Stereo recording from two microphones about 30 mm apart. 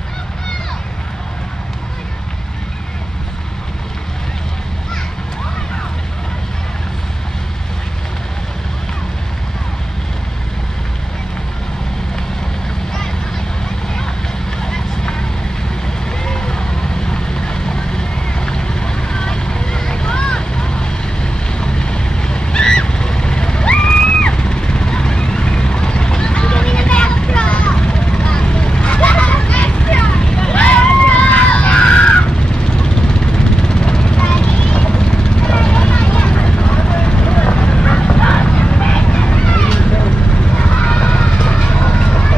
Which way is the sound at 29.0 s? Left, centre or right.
Left.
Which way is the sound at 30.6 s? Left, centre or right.
Left.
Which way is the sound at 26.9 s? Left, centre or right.
Left.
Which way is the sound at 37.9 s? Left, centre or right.
Left.